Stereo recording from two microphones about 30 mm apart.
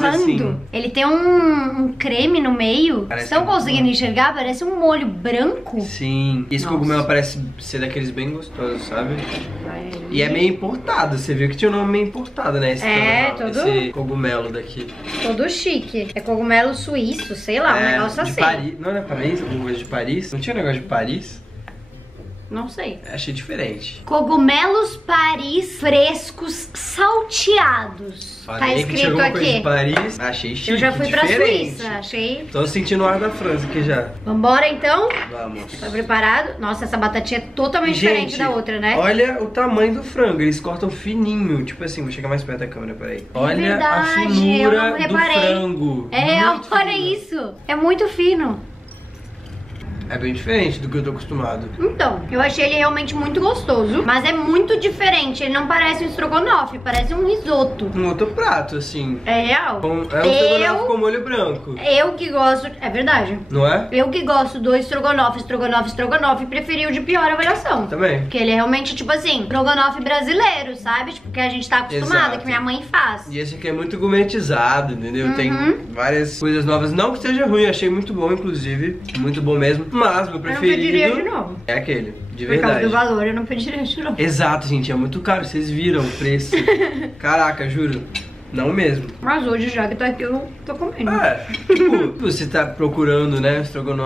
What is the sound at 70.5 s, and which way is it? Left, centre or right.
A woman's voice, centre.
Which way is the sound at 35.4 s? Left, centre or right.
Centre.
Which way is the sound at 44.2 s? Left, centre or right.
Centre.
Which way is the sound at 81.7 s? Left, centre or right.
Centre.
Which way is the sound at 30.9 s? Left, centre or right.
Centre.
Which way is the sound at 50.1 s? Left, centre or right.
Centre.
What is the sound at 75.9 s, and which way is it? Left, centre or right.
A man's voice, left.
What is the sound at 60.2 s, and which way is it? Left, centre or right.
A woman's voice, centre.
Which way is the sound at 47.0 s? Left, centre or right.
Centre.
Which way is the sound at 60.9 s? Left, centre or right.
Centre.